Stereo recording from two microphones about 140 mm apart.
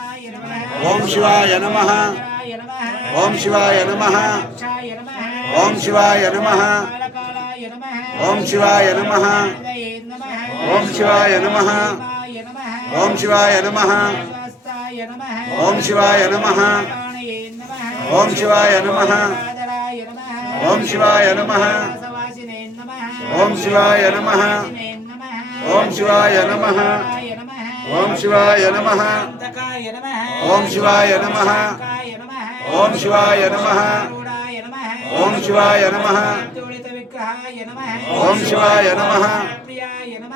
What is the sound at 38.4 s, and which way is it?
Speech, 30° right (ahead or behind).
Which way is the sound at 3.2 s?
35° right (ahead or behind).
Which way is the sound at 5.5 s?
25° right (ahead or behind).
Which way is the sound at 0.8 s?
50° right (ahead or behind).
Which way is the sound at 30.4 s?
25° right (ahead or behind).